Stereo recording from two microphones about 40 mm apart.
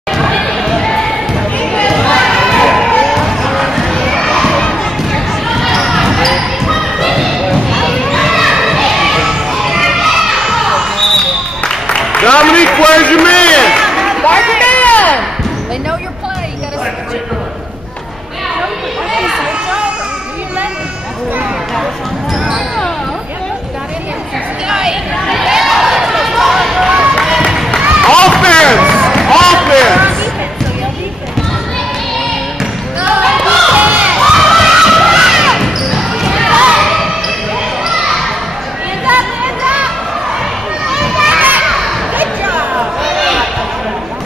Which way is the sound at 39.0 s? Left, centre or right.
Right.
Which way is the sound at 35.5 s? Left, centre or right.
Centre.